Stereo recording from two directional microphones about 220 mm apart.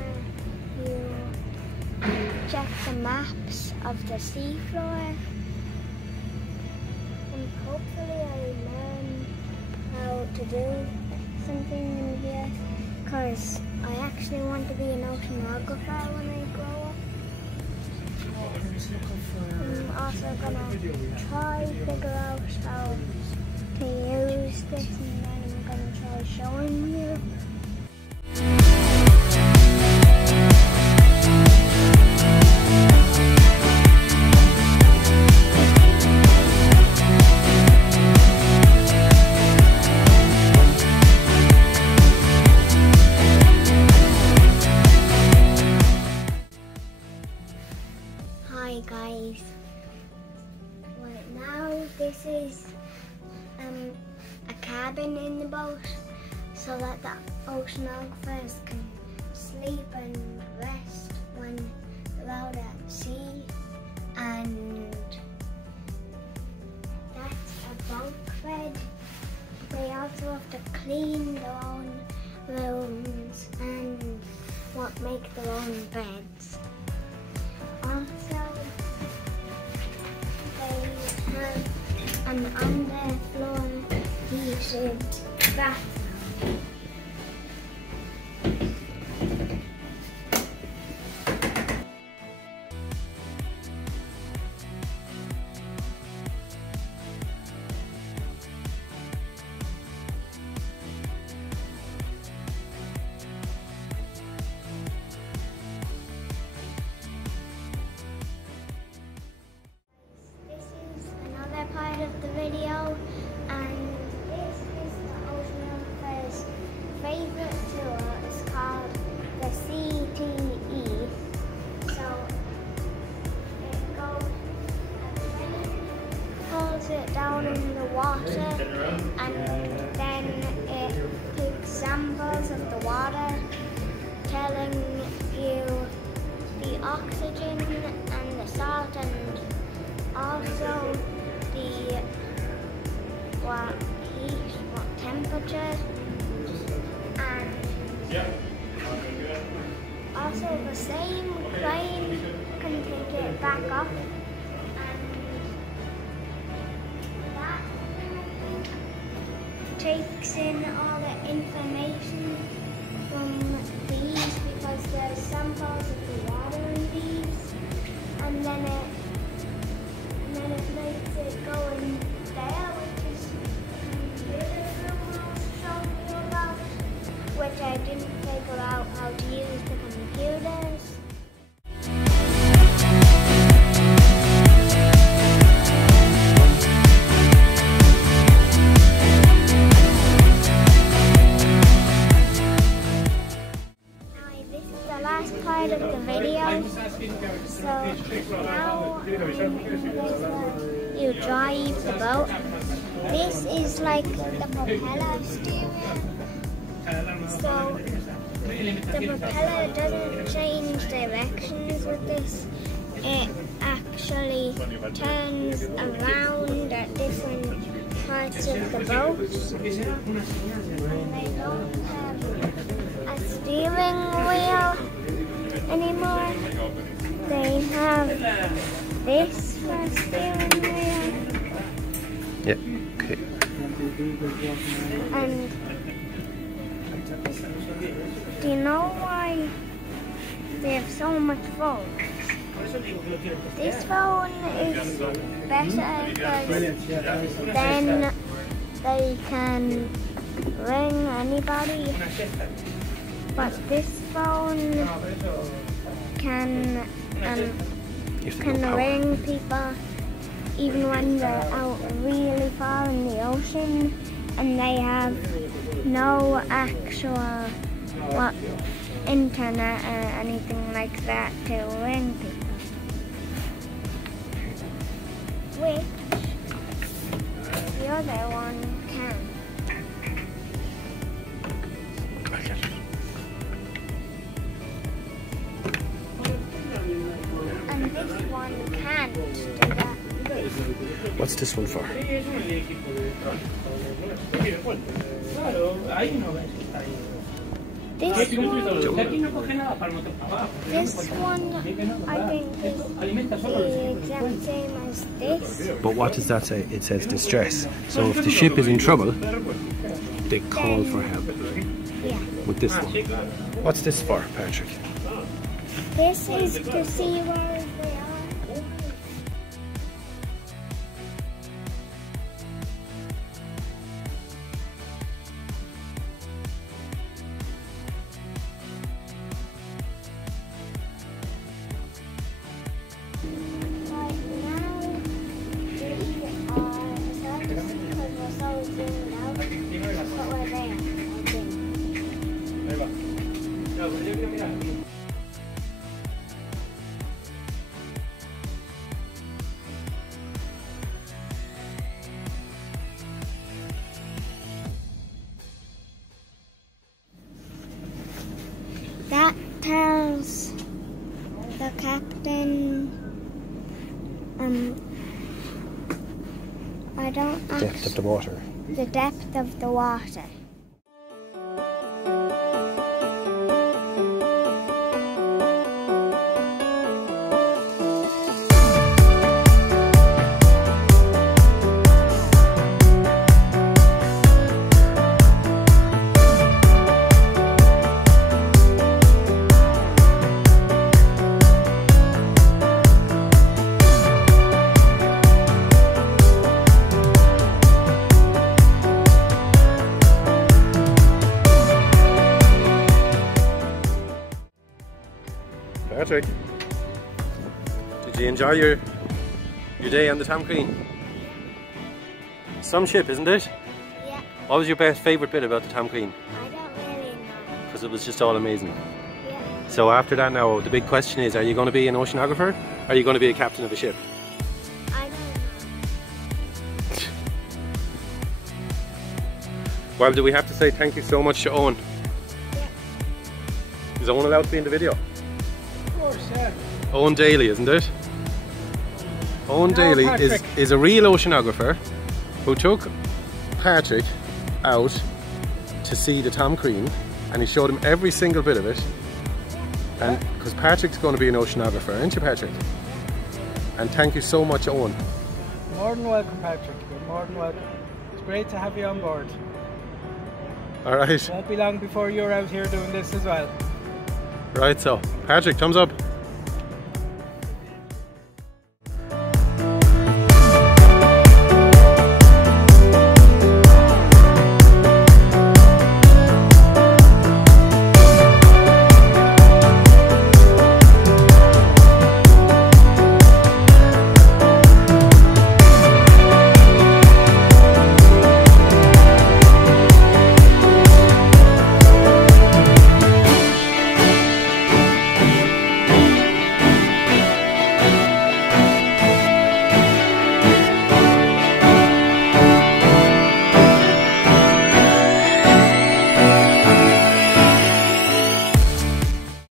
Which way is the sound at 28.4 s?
Centre (ahead or behind).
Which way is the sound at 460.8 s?
10° left (ahead or behind).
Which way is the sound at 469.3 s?
Centre (ahead or behind).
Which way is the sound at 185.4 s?
Centre (ahead or behind).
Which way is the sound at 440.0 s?
15° left (ahead or behind).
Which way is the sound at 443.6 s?
15° left (ahead or behind).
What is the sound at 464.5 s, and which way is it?
Speech, 10° left (ahead or behind).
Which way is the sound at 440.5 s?
15° left (ahead or behind).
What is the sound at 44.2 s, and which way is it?
Music, centre (ahead or behind).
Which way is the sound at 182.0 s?
Centre (ahead or behind).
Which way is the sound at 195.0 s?
5° left (ahead or behind).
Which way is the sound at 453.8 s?
15° left (ahead or behind).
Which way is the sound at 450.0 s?
15° left (ahead or behind).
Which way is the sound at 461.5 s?
5° right (ahead or behind).